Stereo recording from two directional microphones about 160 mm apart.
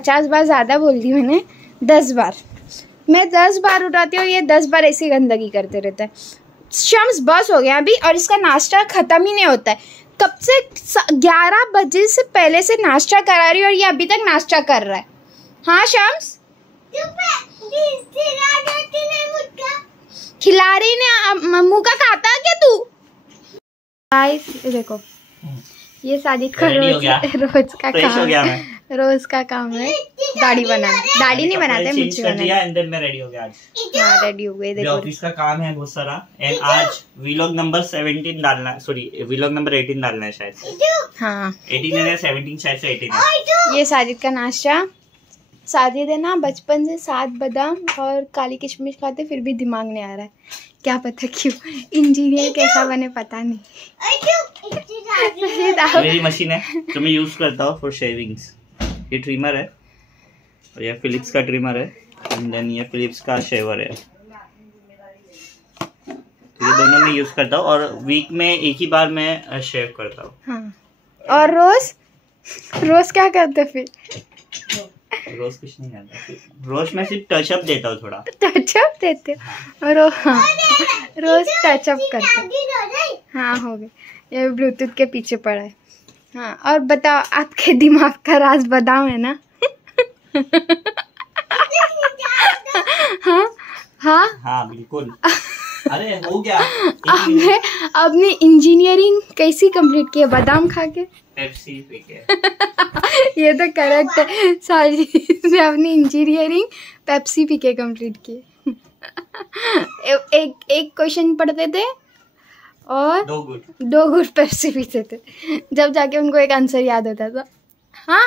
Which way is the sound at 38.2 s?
20° right (ahead or behind).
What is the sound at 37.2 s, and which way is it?
Speech, 25° left (ahead or behind).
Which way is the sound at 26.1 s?
5° left (ahead or behind).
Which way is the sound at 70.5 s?
15° right (ahead or behind).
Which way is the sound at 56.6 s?
5° right (ahead or behind).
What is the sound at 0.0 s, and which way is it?
Speech, 5° right (ahead or behind).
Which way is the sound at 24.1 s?
Centre (ahead or behind).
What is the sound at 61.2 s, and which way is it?
Speech, 15° left (ahead or behind).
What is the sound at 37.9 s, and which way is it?
Speech, 5° left (ahead or behind).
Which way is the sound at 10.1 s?
20° right (ahead or behind).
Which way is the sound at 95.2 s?
10° left (ahead or behind).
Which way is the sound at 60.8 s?
5° left (ahead or behind).